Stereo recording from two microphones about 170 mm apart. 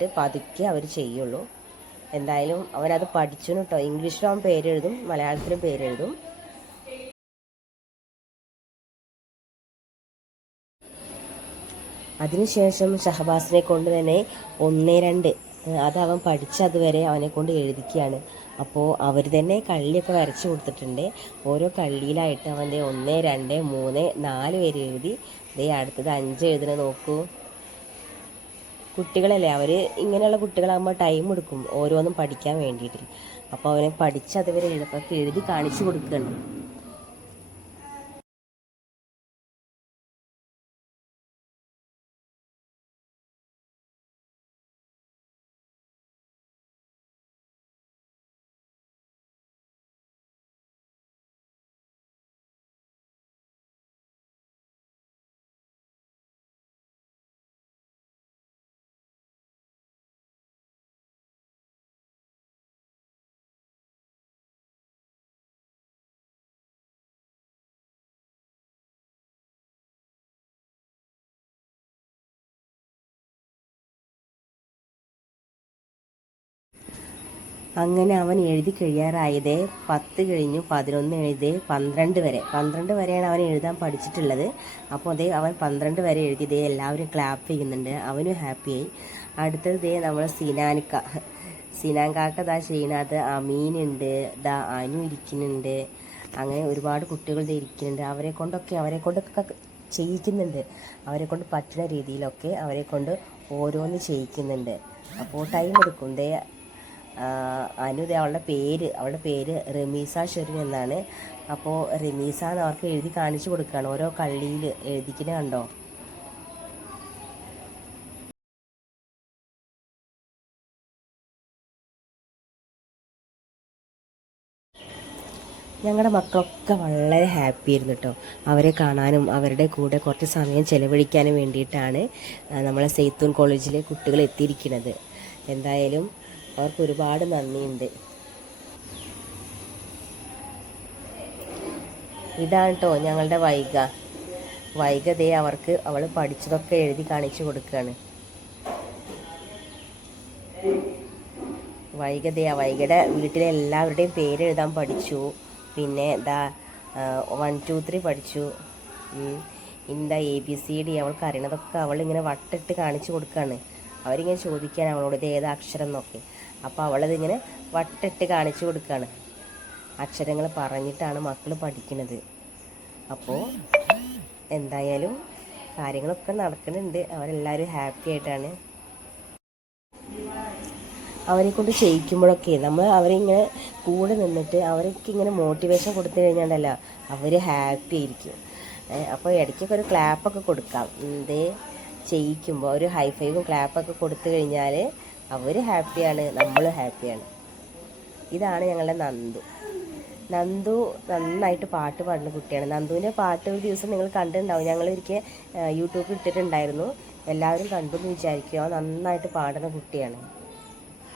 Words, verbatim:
പതുക്കെ അവർ ചെയ്യുള്ളൂ. എന്തായാലും അവനത് പഠിച്ചു കേട്ടോ. ഇംഗ്ലീഷിലും അവൻ പേരെഴുതും, മലയാളത്തിലും പേരെഴുതും. അതിനുശേഷം ഷഹബാസിനെ കൊണ്ട് തന്നെ ഒന്ന് രണ്ട് അത് അവൻ പഠിച്ചതുവരെ അവനെ കൊണ്ട് എഴുതിക്കുകയാണ്. അപ്പോൾ അവർ തന്നെ കള്ളിയൊക്കെ വരച്ച് കൊടുത്തിട്ടുണ്ട്. ഓരോ കള്ളിയിലായിട്ട് അവൻ്റെ ഒന്ന് രണ്ട് മൂന്ന് നാല് വരെ എഴുതി. ദേ അടുത്തത് അഞ്ച് എഴുതണ നോക്കൂ. കുട്ടികളല്ലേ, അവർ ഇങ്ങനെയുള്ള കുട്ടികളാകുമ്പോൾ ടൈം എടുക്കും ഓരോന്നും പഠിക്കാൻ വേണ്ടിയിട്ട്. അപ്പോൾ അവനെ പഠിച്ചതുവരെ എഴുതപ്പോൾ എഴുതി കാണിച്ചു കൊടുക്കണം. അങ്ങനെ അവൻ എഴുതി കഴിയാറായതേ പത്ത് കഴിഞ്ഞു, പതിനൊന്ന് എഴുതി പന്ത്രണ്ട് വരെ പന്ത്രണ്ട് വരെയാണ് അവൻ എഴുതാൻ പഠിച്ചിട്ടുള്ളത്. അപ്പോൾ അതേ അവൻ പന്ത്രണ്ട് വരെ എഴുതിയതേ എല്ലാവരും ക്ലാപ്പ് ചെയ്യുന്നുണ്ട്. അവനും ഹാപ്പിയായി. അടുത്തത് ദേ നമ്മൾ സിനാനിക്ക സിനാൻ കാക്ക ദാ ചെയ്യുന്നത്. അമീനുണ്ട്, ദാ അനു ഇരിക്കുന്നുണ്ട്. അങ്ങനെ ഒരുപാട് കുട്ടികൾ ദേ ഇരിക്കുന്നുണ്ട്. അവരെ കൊണ്ടൊക്കെ അവരെ കൊണ്ടൊക്കെ ചെയ്യിക്കുന്നുണ്ട്. അവരെ കൊണ്ട് പറ്റുന്ന രീതിയിലൊക്കെ അവരെ കൊണ്ട് ഓരോന്ന് ചെയ്യിക്കുന്നുണ്ട്. അപ്പോൾ ടൈം എടുക്കും. ദേ അനുദേ അവളുടെ പേര് അവളുടെ പേര് റമീസ ഷെറിൻ എന്നാണ്. അപ്പോൾ റമീസ എന്ന് അവർക്ക് എഴുതി കാണിച്ചു കൊടുക്കുകയാണ്. ഓരോ കള്ളിയിൽ എഴുതിക്കുന്നത് കണ്ടോ. ഞങ്ങളുടെ മക്കളൊക്കെ വളരെ ഹാപ്പി ആയിരുന്നു കേട്ടോ. അവരെ കാണാനും അവരുടെ കൂടെ കുറച്ച് സമയം ചിലവഴിക്കാനും വേണ്ടിയിട്ടാണ് നമ്മളെ സെയ്ത്തൂൻ കോളേജിലെ കുട്ടികൾ എത്തിയിരിക്കുന്നത്. എന്തായാലും അവർക്ക് ഒരുപാട് നന്ദിയുണ്ട്. ഇതാണ് കേട്ടോ ഞങ്ങളുടെ വൈഗ വൈഗതേ അവർക്ക് അവൾ പഠിച്ചതൊക്കെ എഴുതി കാണിച്ചു കൊടുക്കുകയാണ്. വൈഗതയാ വൈഗയുടെ വീട്ടിലെ എല്ലാവരുടെയും പേരെഴുതാൻ പഠിച്ചു. പിന്നെ എന്താ വൺ ടു ത്രീ പഠിച്ചു. എന്താ എ ബി സി ഡി അവൾക്ക് അറിയണതൊക്കെ അവളിങ്ങനെ വട്ടിട്ട് കാണിച്ചു കൊടുക്കുകയാണ്. അവരിങ്ങനെ ചോദിക്കാൻ അവളോട് ഇത് ഏതാ അക്ഷരം എന്നൊക്കെ. അപ്പോൾ അവളതിങ്ങനെ വട്ടിട്ട് കാണിച്ചു കൊടുക്കുകയാണ്. അക്ഷരങ്ങൾ പറഞ്ഞിട്ടാണ് മക്കൾ പഠിക്കുന്നത്. അപ്പോൾ എന്തായാലും കാര്യങ്ങളൊക്കെ നടക്കുന്നുണ്ട്. അവരെല്ലാവരും ഹാപ്പി ആയിട്ടാണ്. അവരെ കൊണ്ട് ചെയ്യിക്കുമ്പോഴൊക്കെ നമ്മൾ അവരിങ്ങനെ കൂടെ നിന്നിട്ട് അവർക്ക് ഇങ്ങനെ മോട്ടിവേഷൻ കൊടുത്തു കഴിഞ്ഞാണ്ടല്ലോ അവർ ഹാപ്പി ആയിരിക്കും. അപ്പോൾ ഇടയ്ക്കൊക്കെ ഒരു ക്ലാപ്പൊക്കെ കൊടുക്കാം. എന്തേ ചെയ്യിക്കുമ്പോൾ ഒരു ഹൈ ഫൈവും ക്ലാപ്പൊക്കെ കൊടുത്തു കഴിഞ്ഞാൽ അവർ ഹാപ്പിയാണ്, നമ്മൾ ഹാപ്പിയാണ്. ഇതാണ് ഞങ്ങളുടെ നന്ദു. നന്ദു നന്നായിട്ട് പാട്ട് പാടുന്ന കുട്ടിയാണ്. നന്ദുവിൻ്റെ പാട്ട് ഒരു ദിവസം നിങ്ങൾ കണ്ടിട്ടുണ്ടാവും. ഞങ്ങളൊരിക്കൽ യൂട്യൂബിൽ ഇട്ടിട്ടുണ്ടായിരുന്നു. എല്ലാവരും കണ്ടു എന്ന് വിചാരിക്കുക. നന്നായിട്ട് പാടുന്ന കുട്ടിയാണ്.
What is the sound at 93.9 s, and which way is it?
Speech, 10° right (ahead or behind).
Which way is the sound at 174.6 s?
5° right (ahead or behind).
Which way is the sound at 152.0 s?
5° right (ahead or behind).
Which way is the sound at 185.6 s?
25° right (ahead or behind).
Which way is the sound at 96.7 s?
10° right (ahead or behind).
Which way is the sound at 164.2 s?
10° right (ahead or behind).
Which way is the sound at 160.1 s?
5° right (ahead or behind).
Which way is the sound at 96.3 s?
5° left (ahead or behind).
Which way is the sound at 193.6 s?
10° right (ahead or behind).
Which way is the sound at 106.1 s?
15° right (ahead or behind).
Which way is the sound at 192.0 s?
25° right (ahead or behind).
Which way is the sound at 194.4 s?
25° right (ahead or behind).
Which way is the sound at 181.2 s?
10° right (ahead or behind).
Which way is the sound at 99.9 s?
20° right (ahead or behind).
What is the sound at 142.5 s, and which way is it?
A woman's voice, 10° right (ahead or behind).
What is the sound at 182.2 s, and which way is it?
Speech, 35° right (ahead or behind).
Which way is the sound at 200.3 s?
5° right (ahead or behind).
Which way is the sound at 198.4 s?
10° right (ahead or behind).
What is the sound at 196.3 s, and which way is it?
Speech, centre (ahead or behind).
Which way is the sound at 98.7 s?
5° right (ahead or behind).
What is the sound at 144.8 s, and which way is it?
A woman's voice, 5° right (ahead or behind).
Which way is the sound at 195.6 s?
15° right (ahead or behind).